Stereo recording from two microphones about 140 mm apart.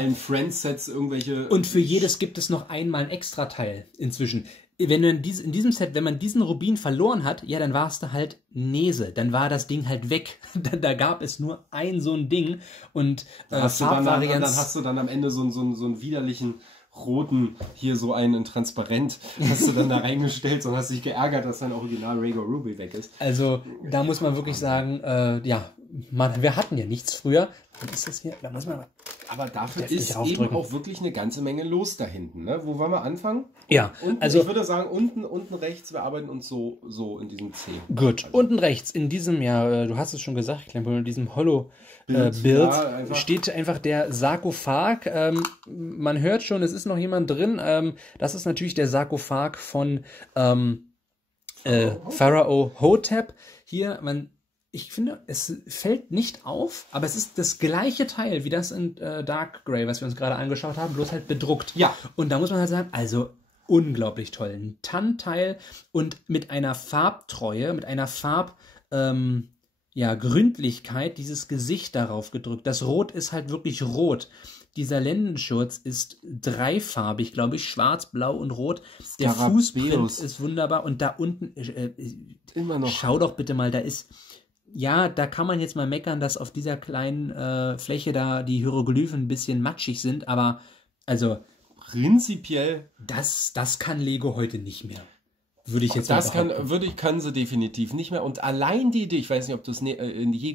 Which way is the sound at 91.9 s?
40° right (ahead or behind).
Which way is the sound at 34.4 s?
50° right (ahead or behind).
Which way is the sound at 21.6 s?
55° right (ahead or behind).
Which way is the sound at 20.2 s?
35° right (ahead or behind).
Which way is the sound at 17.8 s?
45° right (ahead or behind).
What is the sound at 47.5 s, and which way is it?
Speech, 10° left (ahead or behind).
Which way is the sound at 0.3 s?
50° right (ahead or behind).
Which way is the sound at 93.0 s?
35° left (ahead or behind).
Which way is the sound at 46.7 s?
25° left (ahead or behind).